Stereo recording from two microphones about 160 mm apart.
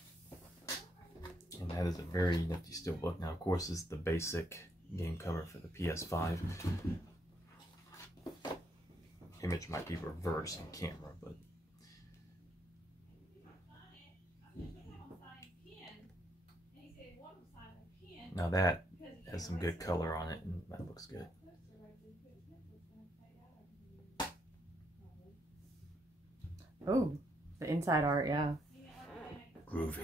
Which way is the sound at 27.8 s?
20° right (ahead or behind).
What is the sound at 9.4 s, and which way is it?
Speech, 20° left (ahead or behind).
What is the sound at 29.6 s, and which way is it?
Speech, 10° left (ahead or behind).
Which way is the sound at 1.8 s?
20° left (ahead or behind).